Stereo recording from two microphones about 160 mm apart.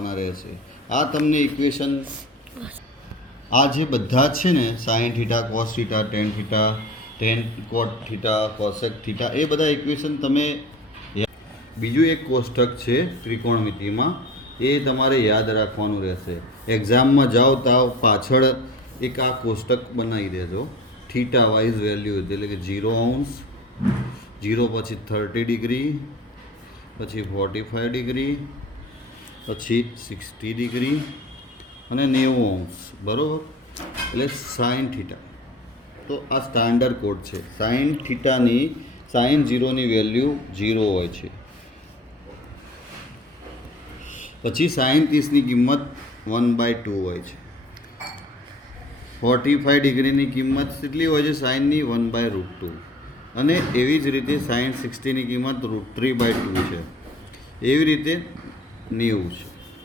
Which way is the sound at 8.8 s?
55° left (ahead or behind).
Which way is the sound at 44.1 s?
60° left (ahead or behind).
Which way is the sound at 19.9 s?
75° left (ahead or behind).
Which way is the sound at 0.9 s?
50° left (ahead or behind).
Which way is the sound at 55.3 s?
60° left (ahead or behind).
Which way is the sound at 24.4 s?
75° left (ahead or behind).